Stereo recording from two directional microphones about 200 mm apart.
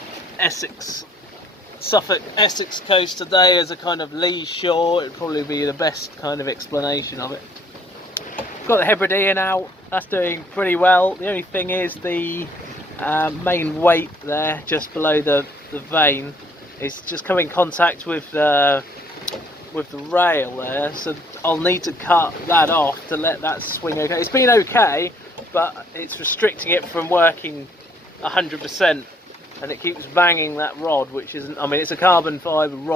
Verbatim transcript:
Essex, Suffolk, Essex coast today as a kind of lee shore. It'd probably be the best kind of explanation of it. Got the Hebridean out, that's doing pretty well. The only thing is the uh, main weight there, just below the, the vane, is just come in contact with the, with the rail there, so I'll need to cut that off to let that swing okay. It's been okay, but it's restricting it from working one hundred percent. And it keeps banging that rod, which isn't, I mean, it's a carbon fibre rod.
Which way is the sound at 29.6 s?
15° left (ahead or behind).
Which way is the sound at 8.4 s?
10° left (ahead or behind).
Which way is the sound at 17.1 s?
10° left (ahead or behind).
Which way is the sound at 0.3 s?
10° left (ahead or behind).